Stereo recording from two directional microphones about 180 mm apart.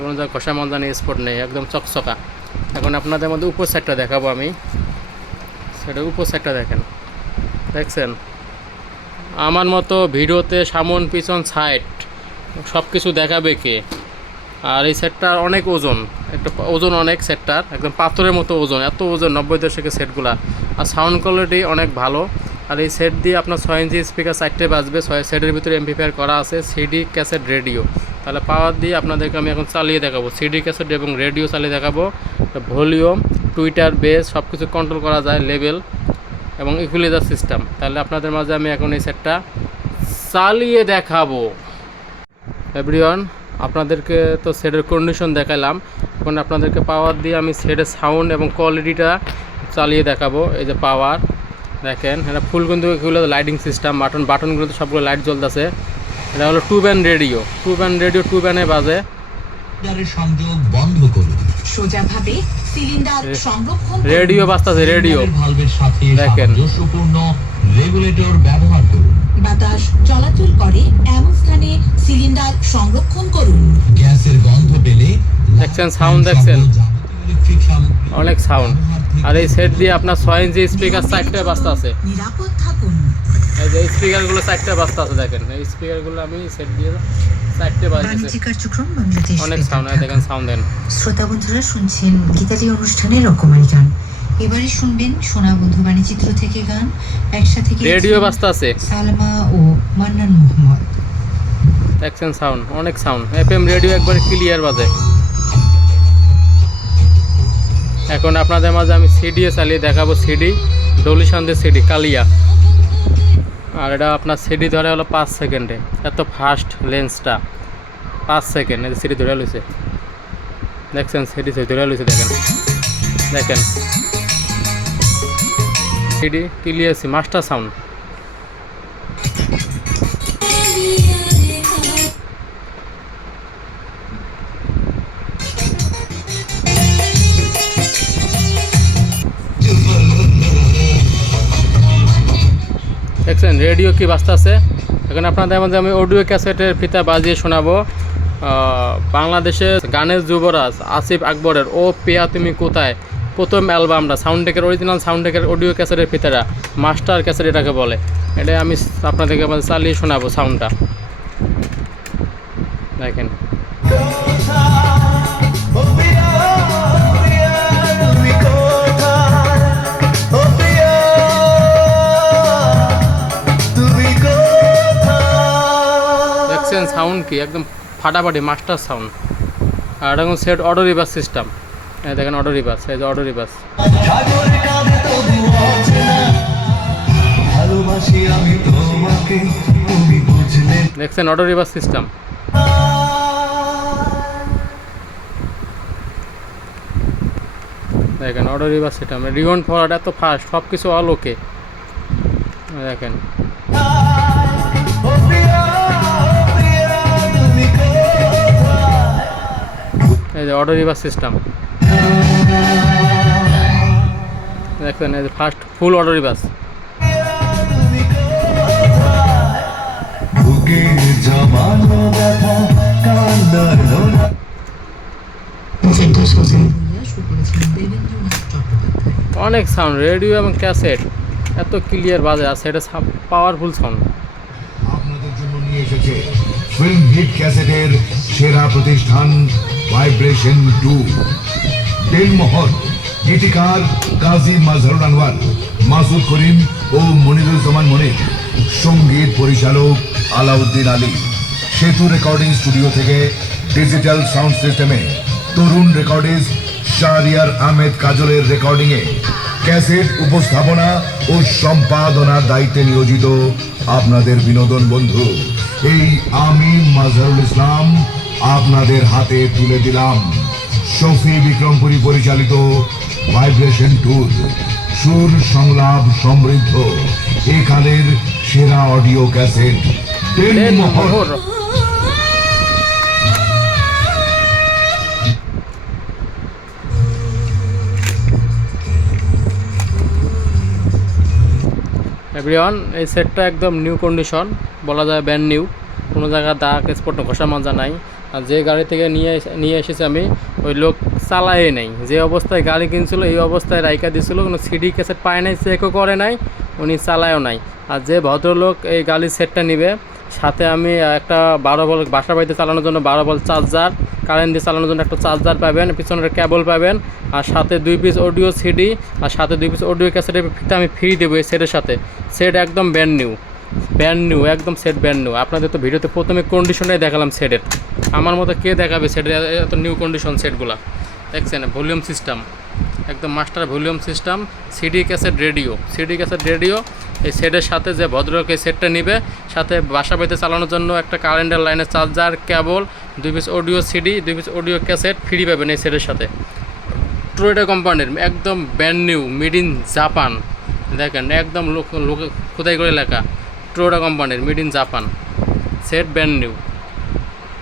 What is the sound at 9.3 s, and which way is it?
Speech, 25° right (ahead or behind).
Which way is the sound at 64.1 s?
10° left (ahead or behind).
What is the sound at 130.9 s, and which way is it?
Music, 25° left (ahead or behind).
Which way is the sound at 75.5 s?
5° left (ahead or behind).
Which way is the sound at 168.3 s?
5° left (ahead or behind).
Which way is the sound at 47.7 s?
5° right (ahead or behind).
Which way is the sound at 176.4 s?
Centre (ahead or behind).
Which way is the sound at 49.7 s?
5° left (ahead or behind).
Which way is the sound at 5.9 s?
25° right (ahead or behind).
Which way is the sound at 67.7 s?
30° left (ahead or behind).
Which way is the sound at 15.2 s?
15° right (ahead or behind).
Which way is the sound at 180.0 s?
5° left (ahead or behind).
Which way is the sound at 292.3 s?
10° left (ahead or behind).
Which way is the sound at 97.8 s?
10° left (ahead or behind).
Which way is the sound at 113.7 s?
5° left (ahead or behind).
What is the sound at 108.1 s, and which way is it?
Speech, 5° left (ahead or behind).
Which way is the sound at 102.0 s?
5° left (ahead or behind).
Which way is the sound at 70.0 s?
30° left (ahead or behind).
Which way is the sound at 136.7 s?
30° left (ahead or behind).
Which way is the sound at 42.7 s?
5° right (ahead or behind).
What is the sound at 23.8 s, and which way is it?
Speech, 15° right (ahead or behind).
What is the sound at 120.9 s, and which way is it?
Speech, 5° left (ahead or behind).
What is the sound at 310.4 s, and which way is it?
Speech, 15° left (ahead or behind).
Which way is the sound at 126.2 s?
5° left (ahead or behind).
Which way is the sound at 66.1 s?
10° left (ahead or behind).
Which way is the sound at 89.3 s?
Centre (ahead or behind).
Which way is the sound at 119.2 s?
15° left (ahead or behind).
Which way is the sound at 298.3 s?
25° left (ahead or behind).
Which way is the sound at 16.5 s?
25° right (ahead or behind).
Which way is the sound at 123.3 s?
10° left (ahead or behind).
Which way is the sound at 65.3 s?
25° left (ahead or behind).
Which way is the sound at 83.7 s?
5° right (ahead or behind).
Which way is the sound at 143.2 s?
5° left (ahead or behind).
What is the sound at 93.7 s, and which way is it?
Speech, 25° left (ahead or behind).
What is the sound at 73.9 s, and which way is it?
Vehicle, 30° left (ahead or behind).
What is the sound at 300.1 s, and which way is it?
Speech, 10° left (ahead or behind).